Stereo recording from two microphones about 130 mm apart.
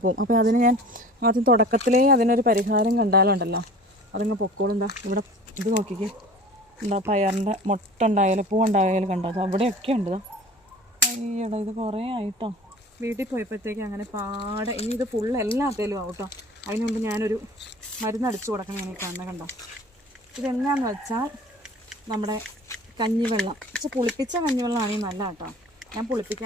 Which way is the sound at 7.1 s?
55° right (ahead or behind).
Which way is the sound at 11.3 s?
60° right (ahead or behind).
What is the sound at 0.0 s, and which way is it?
Speech, 90° right.